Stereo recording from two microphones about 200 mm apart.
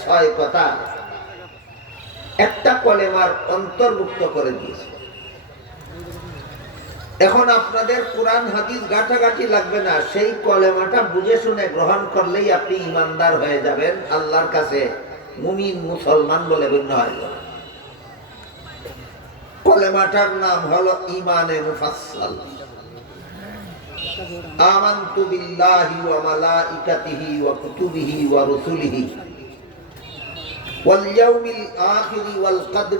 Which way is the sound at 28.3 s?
50° left (ahead or behind).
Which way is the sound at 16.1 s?
55° left (ahead or behind).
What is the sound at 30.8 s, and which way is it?
A man's voice, 50° left (ahead or behind).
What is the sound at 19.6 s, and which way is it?
A man's voice, 55° left (ahead or behind).